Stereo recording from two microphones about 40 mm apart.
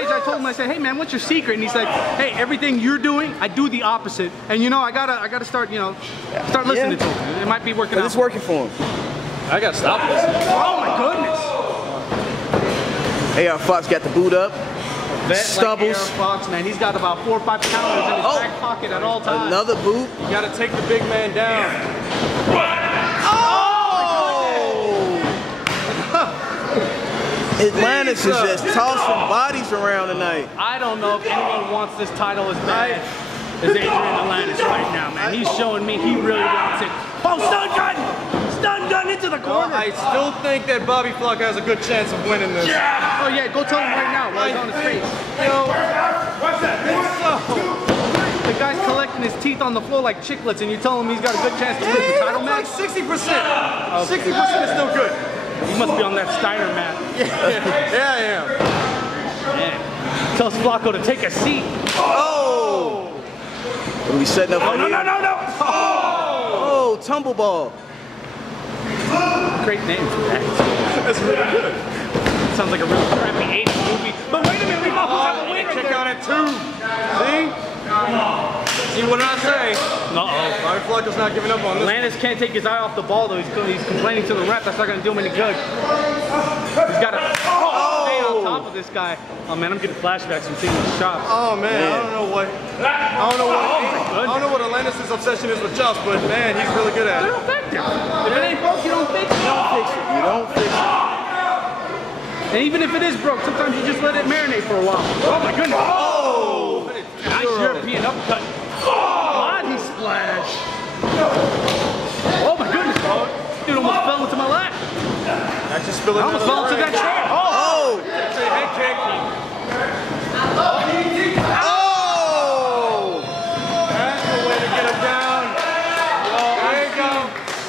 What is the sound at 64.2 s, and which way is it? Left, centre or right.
Speech, centre.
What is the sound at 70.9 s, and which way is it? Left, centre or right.
Speech, centre.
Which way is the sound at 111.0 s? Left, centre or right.
Centre.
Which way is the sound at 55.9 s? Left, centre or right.
Left.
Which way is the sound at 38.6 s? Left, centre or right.
Left.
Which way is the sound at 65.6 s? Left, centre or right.
Centre.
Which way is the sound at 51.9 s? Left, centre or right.
Centre.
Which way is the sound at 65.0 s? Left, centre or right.
Left.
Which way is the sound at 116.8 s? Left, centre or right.
Centre.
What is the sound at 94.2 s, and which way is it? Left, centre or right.
A man's voice, centre.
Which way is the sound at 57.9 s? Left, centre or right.
Right.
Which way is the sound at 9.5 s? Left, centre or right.
Right.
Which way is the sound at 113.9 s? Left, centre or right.
Left.